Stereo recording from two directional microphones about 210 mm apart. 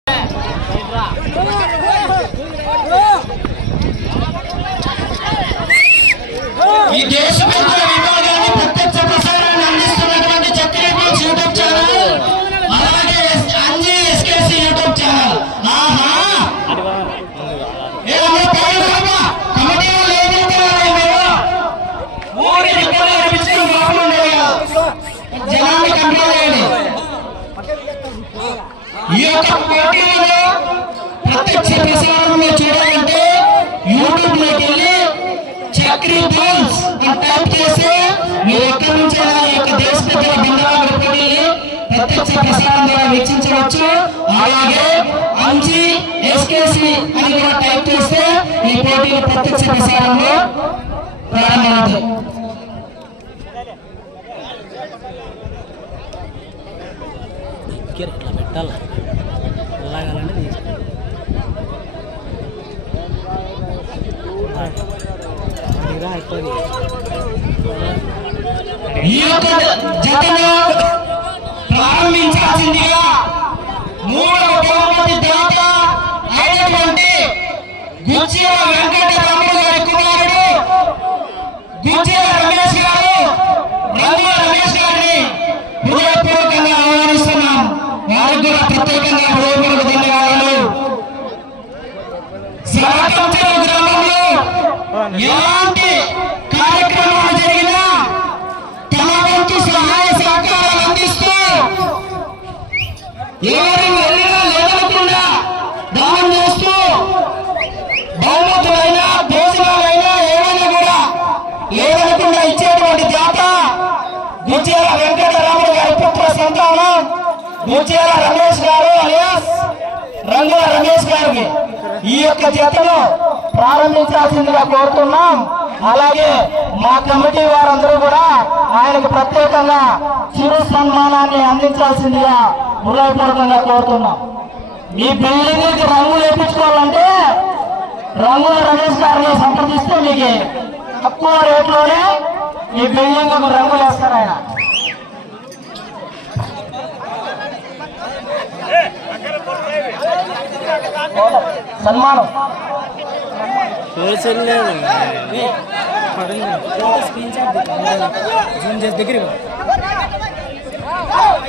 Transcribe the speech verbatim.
ఈ దేశవ్యాప్త విభాగాన్ని ప్రత్యక్ష ప్రసారాన్ని అందిస్తున్నటువంటి చక్రీ బీచ్ యూట్యూబ్ ఛానల్, అలాగే అంజీ ఎస్కేసి యూట్యూబ్ ఛానల్. ఆహా జనాన్ని కంట్రోల్ చేయండి. ఈ యొక్క పోటీలో ప్రత్యక్ష ప్రసారం మీరు చూడాలంటే యూట్యూబ్ లోకి వెళ్ళి చక్రీ బీచ్ అని టైప్ చేసి మీరు ఎక్కడి నుంచి ఈ యొక్క దేశ పెద్దల భిన్నమైన పోటీల్ని ప్రత్యక్ష ప్రసారం ద్వారా వీక్షించవచ్చు. అలాగే అంజీ ఎస్కేసి అని కూడా టైప్ చేస్తే ఈ పోటీలు ప్రత్యక్ష ప్రసారంలో ప్రారంభమవుతాయి. ఇట్లా పెట్టాలా లాగాలంటే తీసుకుంటాం. ప్రారంభించాల్సిందిగా మూడవ బహుమతి దాత అయినటువంటి గుజ్జీల వెంకట రాముడు గారి కుమారుడు గుజ్జీల రమేష్ గారు రంగుల రమేష్ గారిని హృదయపూర్వకంగా ఆహ్వానిస్తున్నాం. వారికి కూడా ప్రత్యేకంగా హృదయపూర్వక ధన్యవాదాలు. శ్రీకాకుళం గ్రామంలో ఎలాంటి కార్యక్రమాలు జరిగినా తమ వంతు సహాయ సహకారాలు అందిస్తూ ఎవరు వెళ్ళినా లేదనకుండా దానం చేస్తూ బహుమతులైనా భోజనాలైనా ఏమైనా కూడా లేదనకుండా ఇచ్చేటువంటి దాత గుజ్జీల వెంకటరాముడు గారి పుత్ర సంతానం గుజ్జీల రమేష్ గారు అలియాస్ రంగుల రమేష్ గారికి ఈ యొక్క జతను ప్రారంభించాల్సిందిగా కోరుతున్నాం. అలాగే మా కమిటీ వారందరూ కూడా ఆయనకు ప్రత్యేకంగా చిరు సన్మానాన్ని అందించాల్సిందిగా హృదయపూర్వకంగా కోరుతున్నాం. మీ బిల్డింగ్ రంగులు వేయించుకోవాలంటే రంగుల రమేష్ గారిని సంప్రదిస్తే మీకు తక్కువ రేట్లోనే ఈ బిల్డింగ్ రంగులు వేస్తారు ఆయన. సన్మానం స్క్రీన్ షాట్ జూమ్ చేసి దగ్గర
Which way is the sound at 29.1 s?
50° right (ahead or behind).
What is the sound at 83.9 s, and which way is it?
Vehicle, 50° right (ahead or behind).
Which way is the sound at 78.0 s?
50° right (ahead or behind).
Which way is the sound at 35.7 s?
50° right (ahead or behind).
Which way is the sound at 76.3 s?
50° right (ahead or behind).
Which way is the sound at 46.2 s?
50° right (ahead or behind).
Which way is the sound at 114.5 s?
35° right (ahead or behind).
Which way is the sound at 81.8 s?
50° right (ahead or behind).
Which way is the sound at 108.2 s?
50° right (ahead or behind).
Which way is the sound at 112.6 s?
40° right (ahead or behind).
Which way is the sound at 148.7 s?
10° left (ahead or behind).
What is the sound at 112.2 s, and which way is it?
Music, 40° right (ahead or behind).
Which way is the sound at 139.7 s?
5° right (ahead or behind).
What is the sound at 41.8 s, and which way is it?
Music, 50° right (ahead or behind).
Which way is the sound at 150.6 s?
10° left (ahead or behind).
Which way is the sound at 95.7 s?
50° right (ahead or behind).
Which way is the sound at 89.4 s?
50° right (ahead or behind).